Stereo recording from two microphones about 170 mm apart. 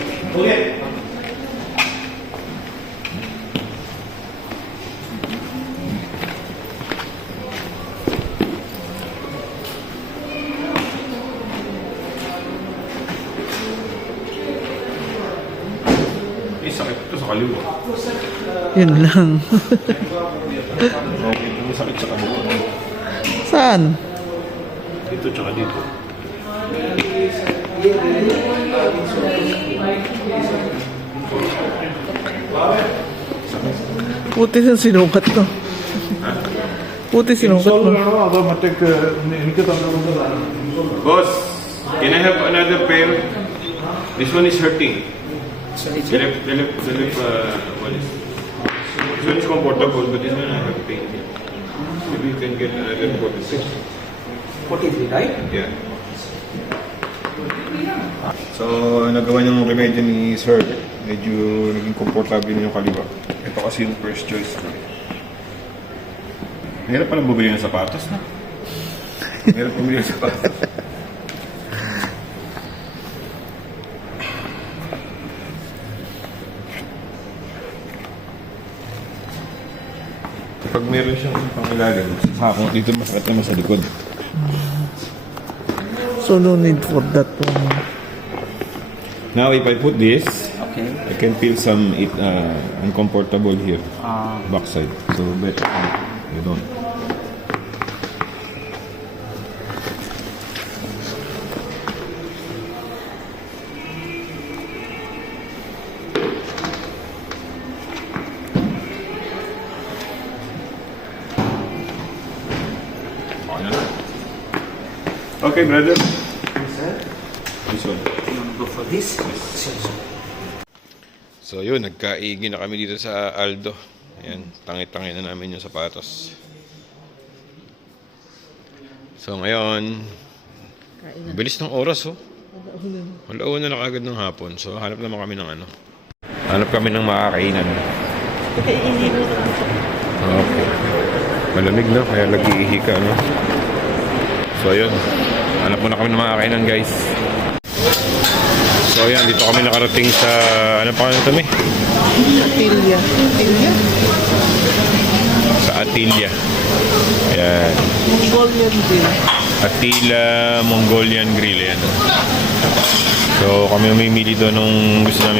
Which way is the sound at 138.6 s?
40° right (ahead or behind).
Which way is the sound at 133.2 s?
5° right (ahead or behind).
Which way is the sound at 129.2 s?
5° right (ahead or behind).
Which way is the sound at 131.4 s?
5° right (ahead or behind).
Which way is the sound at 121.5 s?
Centre (ahead or behind).